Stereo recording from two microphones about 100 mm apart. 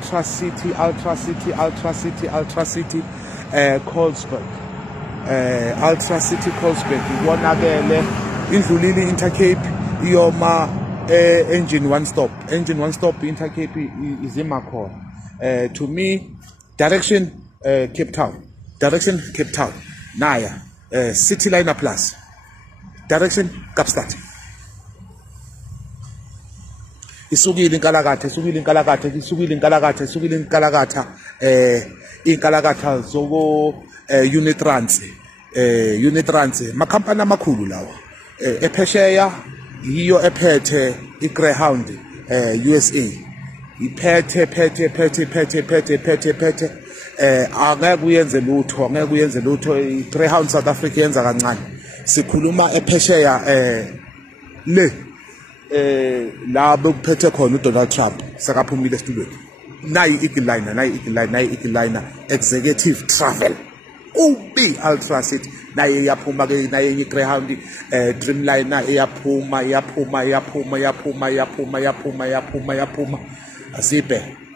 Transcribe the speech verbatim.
Ultra City, Ultra City, Ultra City, Ultra City, uh, Colesberg. Uh, Ultra City Colesberg. Iwona ke indlulile Intercape iyoma uh, engine one stop. Engine one stop Intercape is imakhona. Uh, to me, direction uh, Cape Town. Direction Cape Town. Naya. Uh, City Liner Plus. Direction Kapstad. Isukile inkalakatha, isukile inkalakatha, isukile inkalakatha, isukile inkalakatha eh inkalakatha zoko eh Unitrans eh Unitrans makhampani amakhulu lawo eh ephesheya yiyo ephethe iGreyhound eh U S A iphethe phethe phethe phethe phethe phethe phethe eh angeke kuyenze lutho angeke kuyenze lutho iGreyhound South Africa yenza kancane sikhuluma ephesheya eh le eh la bekuphethe khona uDonald Trump sakaphumile esitulweni nayi iGliner nayi iGliner nayi iGliner executive travel ubi Ultra City naye yaphuma ke naye iGreyhound eh Dreamliner eyaphuma yaphuma yaphuma yaphuma yaphuma yaphuma yaphuma yaphuma asibe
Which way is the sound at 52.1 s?
75° right (ahead or behind).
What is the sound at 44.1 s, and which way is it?
Speech, 20° right (ahead or behind).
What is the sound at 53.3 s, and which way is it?
Speech, 25° right (ahead or behind).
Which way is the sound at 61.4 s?
40° right (ahead or behind).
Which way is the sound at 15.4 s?
5° right (ahead or behind).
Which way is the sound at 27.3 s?
45° right (ahead or behind).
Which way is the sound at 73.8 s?
40° right (ahead or behind).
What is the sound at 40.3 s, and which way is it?
Speech, 35° right (ahead or behind).